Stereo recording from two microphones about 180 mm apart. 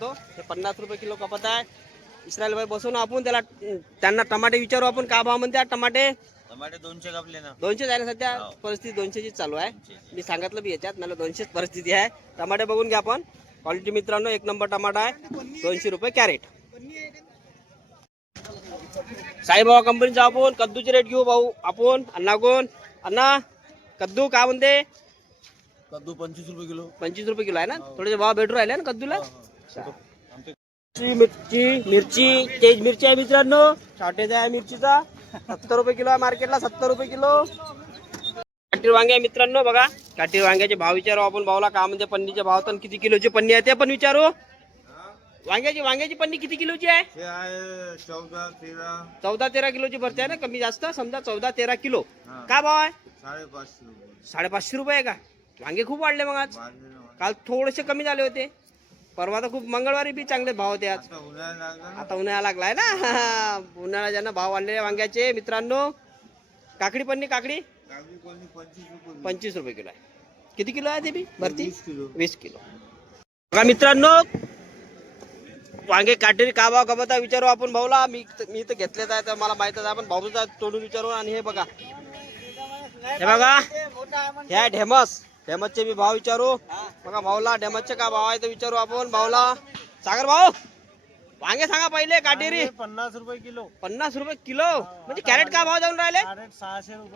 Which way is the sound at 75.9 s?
5° left (ahead or behind).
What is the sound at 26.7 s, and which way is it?
A man's voice, centre (ahead or behind).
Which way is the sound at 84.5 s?
15° left (ahead or behind).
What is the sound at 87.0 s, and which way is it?
A man's voice, 5° left (ahead or behind).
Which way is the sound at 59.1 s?
10° left (ahead or behind).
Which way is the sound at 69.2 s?
10° left (ahead or behind).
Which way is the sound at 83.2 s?
10° left (ahead or behind).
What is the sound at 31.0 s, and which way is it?
Speech, 15° left (ahead or behind).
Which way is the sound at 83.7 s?
25° right (ahead or behind).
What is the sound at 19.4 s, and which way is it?
A man's voice, centre (ahead or behind).